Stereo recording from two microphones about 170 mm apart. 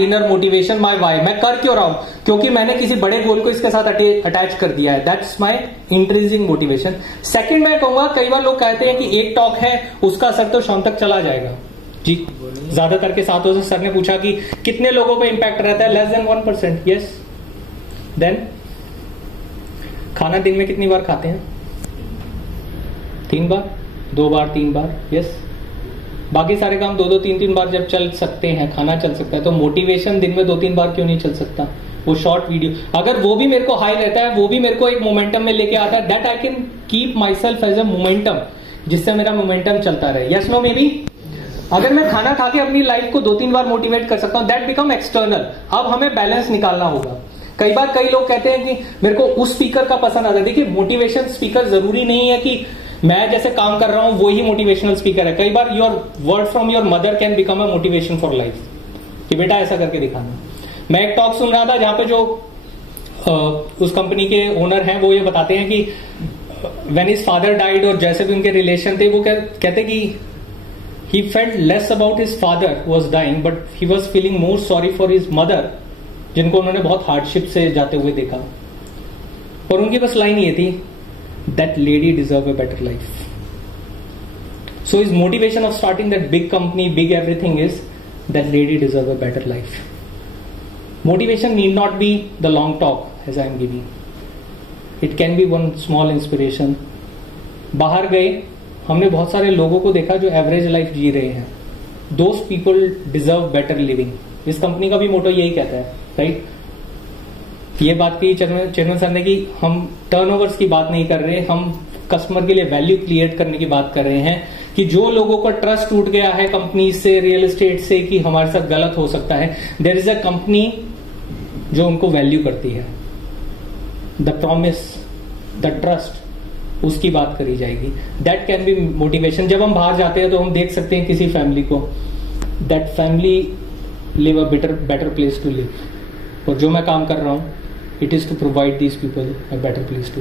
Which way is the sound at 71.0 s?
50° left (ahead or behind).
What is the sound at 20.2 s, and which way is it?
Speech, 55° left (ahead or behind).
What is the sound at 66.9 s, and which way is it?
Speech, 45° left (ahead or behind).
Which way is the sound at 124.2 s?
45° left (ahead or behind).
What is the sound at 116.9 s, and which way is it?
Speech, 40° left (ahead or behind).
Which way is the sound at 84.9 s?
50° left (ahead or behind).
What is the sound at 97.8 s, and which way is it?
Speech, 45° left (ahead or behind).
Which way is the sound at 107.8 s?
45° left (ahead or behind).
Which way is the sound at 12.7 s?
50° left (ahead or behind).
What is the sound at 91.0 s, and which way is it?
Speech, 50° left (ahead or behind).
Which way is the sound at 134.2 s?
35° left (ahead or behind).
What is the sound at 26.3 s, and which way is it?
A man's voice, 40° left (ahead or behind).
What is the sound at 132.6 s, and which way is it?
Speech, 35° left (ahead or behind).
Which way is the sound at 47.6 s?
20° left (ahead or behind).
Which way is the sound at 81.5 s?
45° left (ahead or behind).